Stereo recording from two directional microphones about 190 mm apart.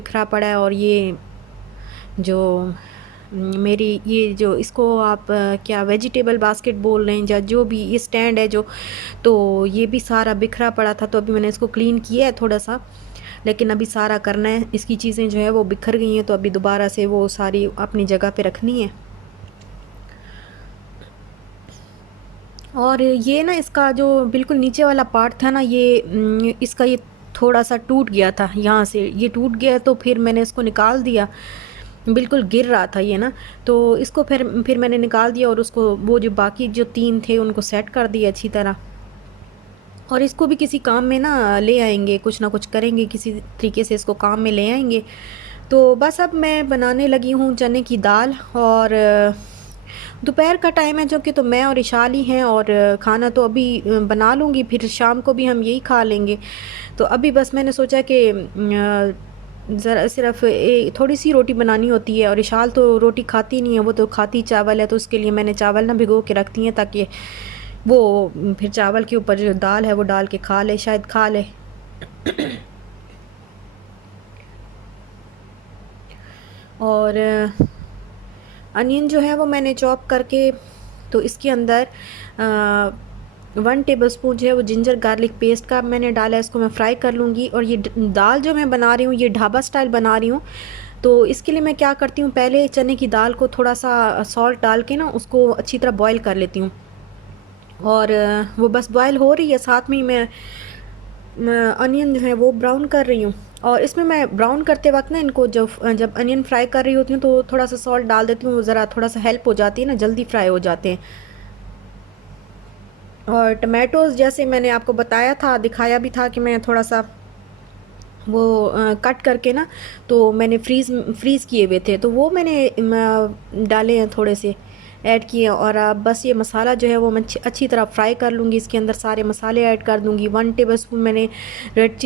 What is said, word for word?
बिखरा पड़ा है। और ये जो मेरी ये जो इसको आप क्या वेजिटेबल बास्केट बोल रहे हैं या जो भी ये स्टैंड है जो, तो ये भी सारा बिखरा पड़ा था। तो अभी मैंने इसको क्लीन किया है थोड़ा सा, लेकिन अभी सारा करना है। इसकी चीज़ें जो है वो बिखर गई हैं, तो अभी दोबारा से वो सारी अपनी जगह पे रखनी है। और ये ना इसका जो बिल्कुल नीचे वाला पार्ट था ना, ये इसका ये थोड़ा सा टूट गया था, यहाँ से ये टूट गया। तो फिर मैंने इसको निकाल दिया, बिल्कुल गिर रहा था ये ना, तो इसको फिर फिर मैंने निकाल दिया और उसको वो जो बाकी जो तीन थे उनको सेट कर दिया अच्छी तरह। और इसको भी किसी काम में ना ले आएंगे, कुछ ना कुछ करेंगे, किसी तरीके से इसको काम में ले आएंगे। तो बस अब मैं बनाने लगी हूँ चने की दाल। और दोपहर का टाइम है जो कि तो मैं और इशाली हैं, और खाना तो अभी बना लूँगी, फिर शाम को भी हम यही खा लेंगे। तो अभी बस मैंने सोचा कि ज़रा सिर्फ एक थोड़ी सी रोटी बनानी होती है, और इशाल तो रोटी खाती नहीं है, वो तो खाती चावल है। तो उसके लिए मैंने चावल ना भिगो के रखती हैं, ताकि वो फिर चावल के ऊपर जो दाल है वो डाल के खा ले, शायद खा ले। और अनियन जो है वो मैंने चॉप करके, तो इसके अंदर आ, वन टेबलस्पून जो है वो जिंजर गार्लिक पेस्ट का मैंने डाला है, इसको मैं फ्राई कर लूँगी। और ये दाल जो मैं बना रही हूँ ये ढाबा स्टाइल बना रही हूँ। तो इसके लिए मैं क्या करती हूँ, पहले चने की दाल को थोड़ा सा सॉल्ट डाल के ना उसको अच्छी तरह बॉईल कर लेती हूँ। और वो बस बॉईल हो रही है, साथ में ही मैं अनियन जो है वो ब्राउन कर रही हूँ। और इसमें मैं ब्राउन करते वक्त ना इनको जब जब अनियन फ्राई कर रही होती हूँ तो थोड़ा सा सॉल्ट डाल देती हूँ, वो ज़रा थोड़ा सा हेल्प हो जाती है ना, जल्दी फ्राई हो जाते हैं। और टमाटोज़ जैसे मैंने आपको बताया था, दिखाया भी था कि मैं थोड़ा सा वो आ, कट करके ना तो मैंने फ्रीज़ फ्रीज़ किए हुए थे, तो वो मैंने डाले हैं, थोड़े से ऐड किए। और अब बस ये मसाला जो है वो मैं अच्छी तरह फ्राई कर लूँगी, इसके अंदर सारे मसाले ऐड कर दूँगी। वन टेबलस्पून मैंने रेड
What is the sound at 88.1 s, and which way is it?
Speech, 45° right (ahead or behind).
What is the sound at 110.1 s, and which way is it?
Speech, 45° right (ahead or behind).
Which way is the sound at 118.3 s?
50° right (ahead or behind).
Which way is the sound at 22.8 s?
50° right (ahead or behind).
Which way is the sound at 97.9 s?
50° right (ahead or behind).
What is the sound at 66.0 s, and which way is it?
Speech, 50° right (ahead or behind).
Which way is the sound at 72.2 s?
50° right (ahead or behind).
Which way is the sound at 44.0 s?
50° right (ahead or behind).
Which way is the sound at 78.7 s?
50° right (ahead or behind).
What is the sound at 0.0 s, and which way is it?
Speech, 50° right (ahead or behind).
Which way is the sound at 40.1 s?
50° right (ahead or behind).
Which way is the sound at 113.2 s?
45° right (ahead or behind).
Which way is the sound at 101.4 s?
45° right (ahead or behind).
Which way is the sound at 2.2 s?
55° right (ahead or behind).